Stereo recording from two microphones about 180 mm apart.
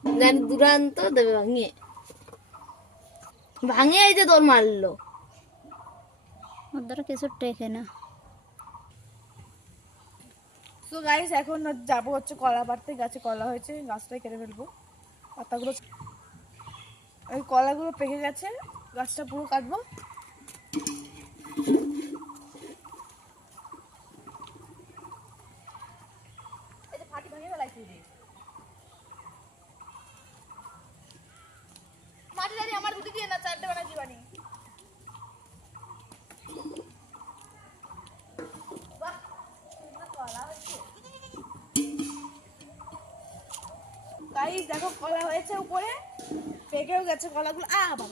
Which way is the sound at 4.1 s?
60° left (ahead or behind).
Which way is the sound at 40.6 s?
35° right (ahead or behind).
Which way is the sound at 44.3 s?
Centre (ahead or behind).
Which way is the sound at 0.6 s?
60° left (ahead or behind).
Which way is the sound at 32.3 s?
5° right (ahead or behind).